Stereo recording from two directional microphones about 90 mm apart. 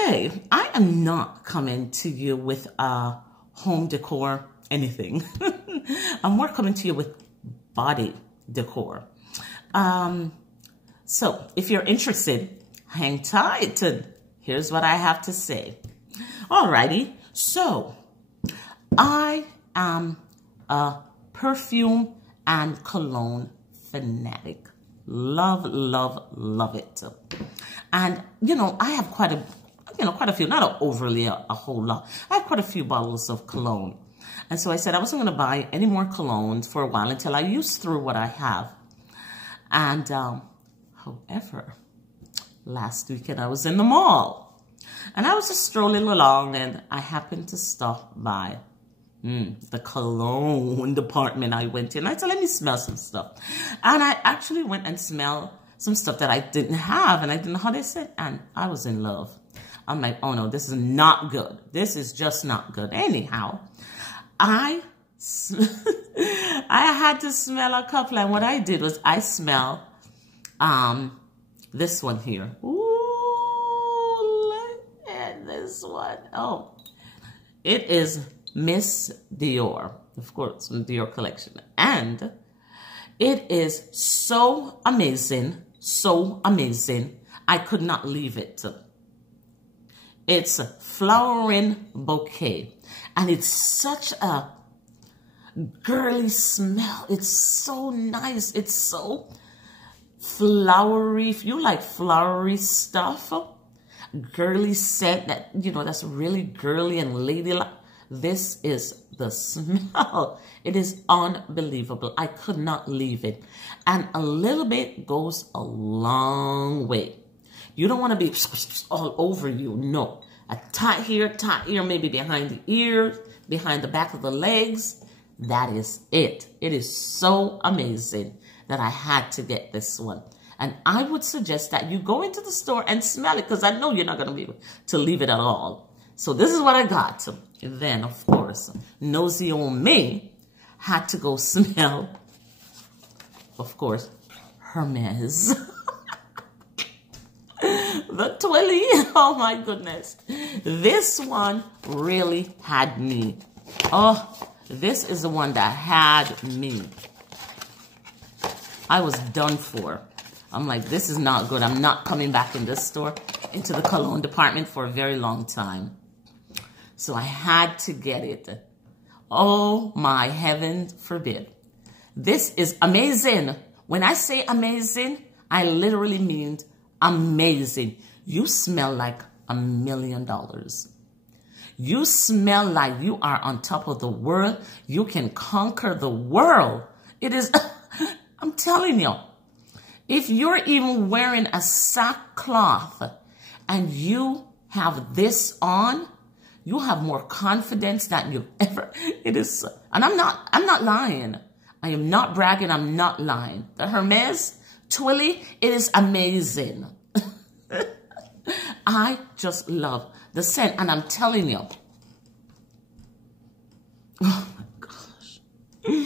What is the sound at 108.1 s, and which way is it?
A woman's voice, 40° left (ahead or behind).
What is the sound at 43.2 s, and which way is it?
Speech, 30° left (ahead or behind).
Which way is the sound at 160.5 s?
30° left (ahead or behind).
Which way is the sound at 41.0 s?
35° left (ahead or behind).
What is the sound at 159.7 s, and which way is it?
Speech, 25° right (ahead or behind).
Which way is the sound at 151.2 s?
35° left (ahead or behind).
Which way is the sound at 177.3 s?
30° left (ahead or behind).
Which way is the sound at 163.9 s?
35° left (ahead or behind).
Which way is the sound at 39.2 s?
35° left (ahead or behind).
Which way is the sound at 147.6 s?
40° left (ahead or behind).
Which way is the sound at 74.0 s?
45° left (ahead or behind).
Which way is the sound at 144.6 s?
40° left (ahead or behind).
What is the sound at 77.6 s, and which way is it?
Speech, 35° left (ahead or behind).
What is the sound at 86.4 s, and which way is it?
A woman's voice, 35° left (ahead or behind).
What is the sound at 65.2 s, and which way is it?
Speech, 30° left (ahead or behind).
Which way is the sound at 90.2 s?
35° left (ahead or behind).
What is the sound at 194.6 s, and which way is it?
Speech, 40° left (ahead or behind).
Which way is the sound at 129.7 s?
40° left (ahead or behind).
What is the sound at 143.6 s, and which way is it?
Speech, 40° left (ahead or behind).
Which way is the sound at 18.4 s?
35° left (ahead or behind).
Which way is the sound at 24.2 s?
25° left (ahead or behind).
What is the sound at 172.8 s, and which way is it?
A woman's voice, 35° left (ahead or behind).